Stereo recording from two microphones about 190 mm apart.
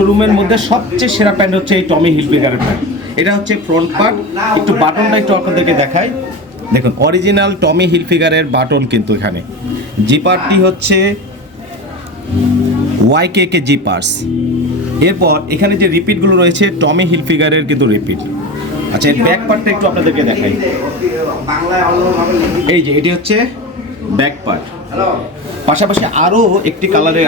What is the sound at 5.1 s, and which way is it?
A man's voice, 30° right (ahead or behind).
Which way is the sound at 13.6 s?
65° right (ahead or behind).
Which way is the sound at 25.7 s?
35° right (ahead or behind).